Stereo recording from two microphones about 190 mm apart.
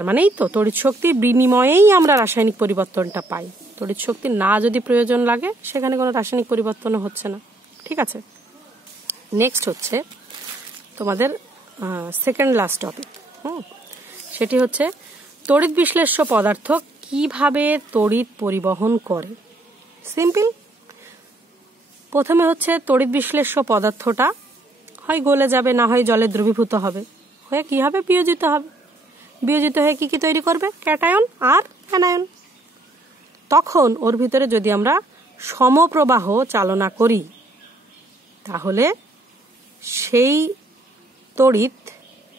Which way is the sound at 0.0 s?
10° right (ahead or behind).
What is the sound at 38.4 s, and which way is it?
Speech, 15° right (ahead or behind).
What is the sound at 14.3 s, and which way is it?
Speech, 10° right (ahead or behind).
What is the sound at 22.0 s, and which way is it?
Speech, 10° right (ahead or behind).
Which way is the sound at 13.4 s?
15° right (ahead or behind).